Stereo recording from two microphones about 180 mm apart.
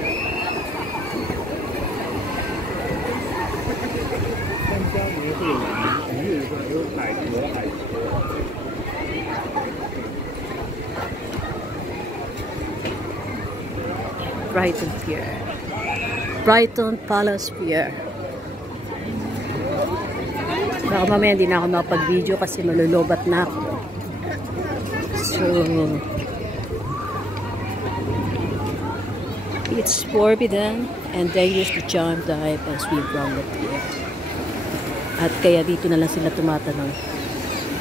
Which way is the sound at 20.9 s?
10° right (ahead or behind).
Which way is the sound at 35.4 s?
Centre (ahead or behind).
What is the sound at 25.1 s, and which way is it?
Chatter, 15° right (ahead or behind).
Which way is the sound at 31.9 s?
5° right (ahead or behind).